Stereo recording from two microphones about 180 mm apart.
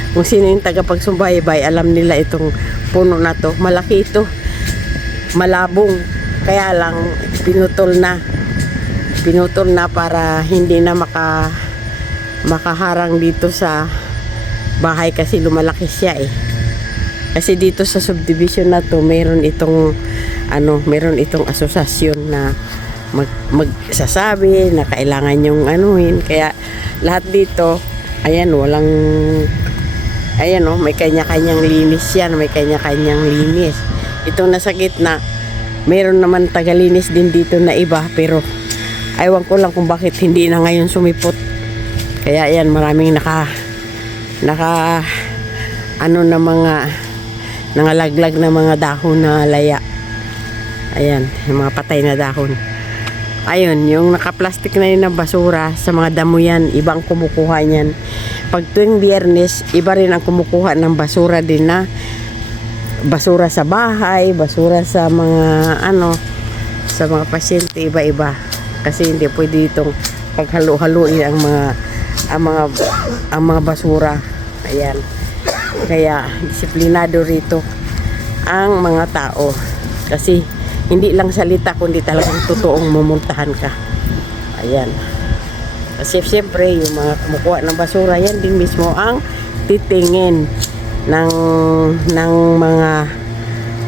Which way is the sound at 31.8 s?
10° right (ahead or behind).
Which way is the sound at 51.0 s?
5° left (ahead or behind).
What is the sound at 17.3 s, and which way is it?
Speech, 5° right (ahead or behind).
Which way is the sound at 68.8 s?
10° right (ahead or behind).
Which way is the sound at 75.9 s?
10° right (ahead or behind).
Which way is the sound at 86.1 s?
25° right (ahead or behind).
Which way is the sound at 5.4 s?
10° right (ahead or behind).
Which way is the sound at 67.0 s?
15° right (ahead or behind).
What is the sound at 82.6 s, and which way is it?
Mantra, 10° right (ahead or behind).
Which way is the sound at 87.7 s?
20° right (ahead or behind).